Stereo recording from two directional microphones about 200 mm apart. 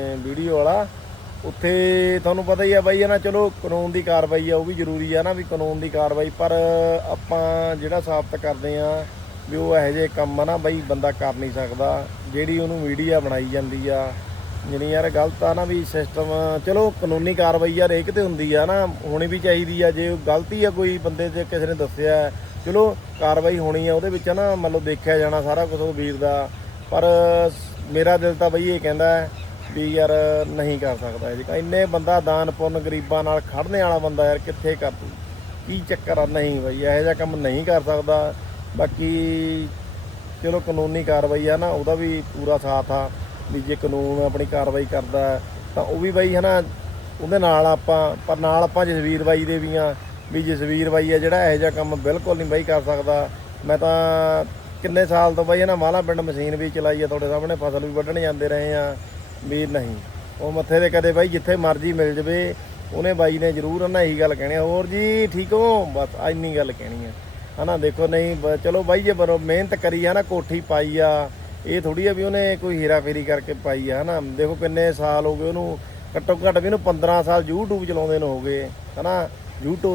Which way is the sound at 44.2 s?
15° left (ahead or behind).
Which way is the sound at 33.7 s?
15° left (ahead or behind).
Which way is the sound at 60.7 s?
15° left (ahead or behind).